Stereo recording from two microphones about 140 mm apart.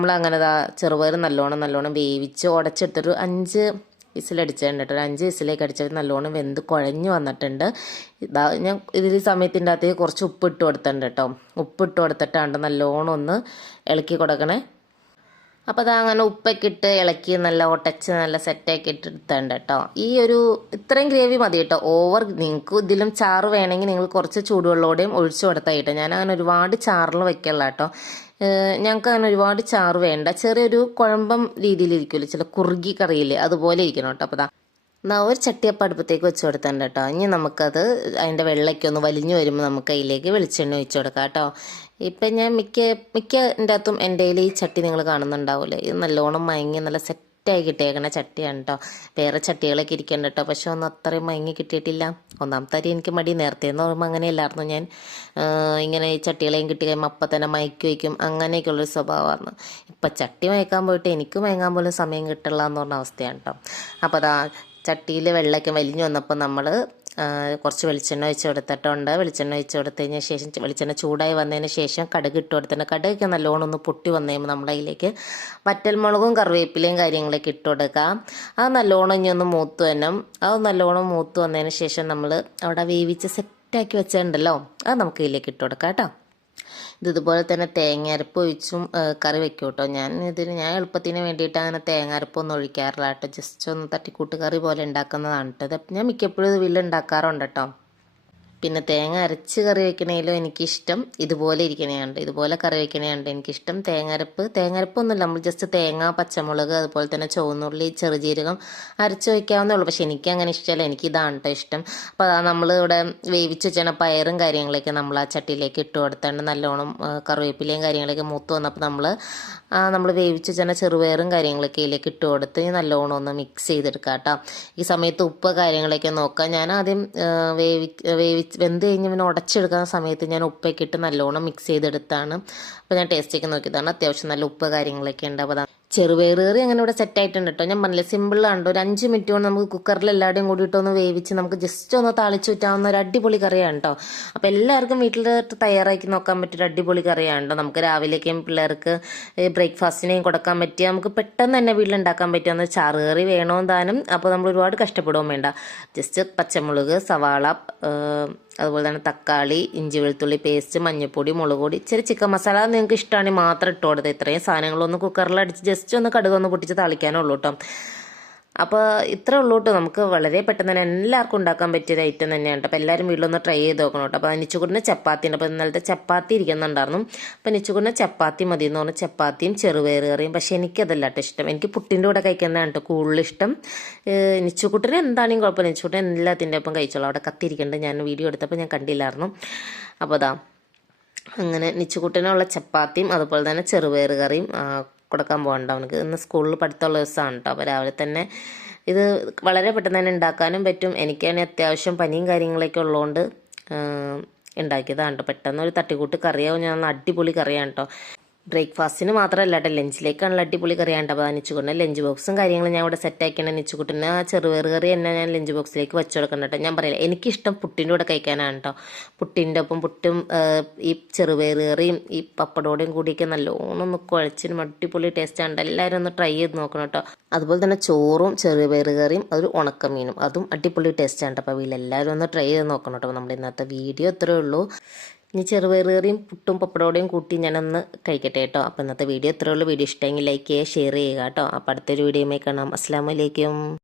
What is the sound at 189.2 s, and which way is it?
Speech, 5° left (ahead or behind).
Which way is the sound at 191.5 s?
15° left (ahead or behind).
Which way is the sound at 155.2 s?
20° left (ahead or behind).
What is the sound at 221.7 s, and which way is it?
Speech, 20° left (ahead or behind).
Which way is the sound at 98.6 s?
35° left (ahead or behind).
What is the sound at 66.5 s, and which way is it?
Speech, 20° left (ahead or behind).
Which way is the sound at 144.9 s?
20° left (ahead or behind).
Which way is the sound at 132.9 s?
25° left (ahead or behind).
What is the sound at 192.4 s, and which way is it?
A woman's voice, 25° left (ahead or behind).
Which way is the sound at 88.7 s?
25° left (ahead or behind).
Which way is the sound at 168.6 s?
20° left (ahead or behind).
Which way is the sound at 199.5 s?
15° left (ahead or behind).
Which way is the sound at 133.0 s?
30° left (ahead or behind).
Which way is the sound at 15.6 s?
35° left (ahead or behind).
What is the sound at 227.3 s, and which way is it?
Speech, 30° left (ahead or behind).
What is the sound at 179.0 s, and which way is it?
A woman's voice, 20° left (ahead or behind).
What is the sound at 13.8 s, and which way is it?
Speech, 40° left (ahead or behind).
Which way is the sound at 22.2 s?
25° left (ahead or behind).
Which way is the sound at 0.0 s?
30° left (ahead or behind).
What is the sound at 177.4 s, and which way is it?
Speech, 15° left (ahead or behind).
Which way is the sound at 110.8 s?
25° left (ahead or behind).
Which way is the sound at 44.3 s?
35° left (ahead or behind).